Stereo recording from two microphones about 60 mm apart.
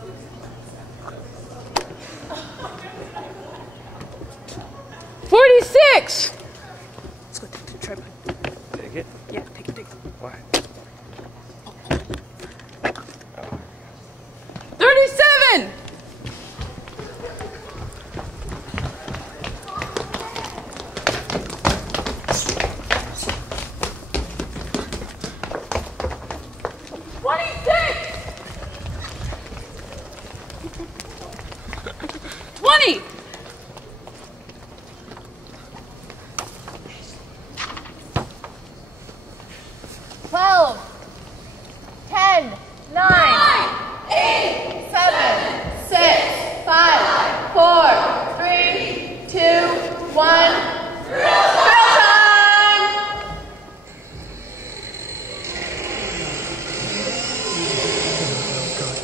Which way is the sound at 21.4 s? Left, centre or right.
Centre.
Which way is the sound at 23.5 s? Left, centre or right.
Left.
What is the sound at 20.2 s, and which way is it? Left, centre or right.
Run, centre.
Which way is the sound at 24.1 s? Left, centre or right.
Centre.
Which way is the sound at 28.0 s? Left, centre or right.
Centre.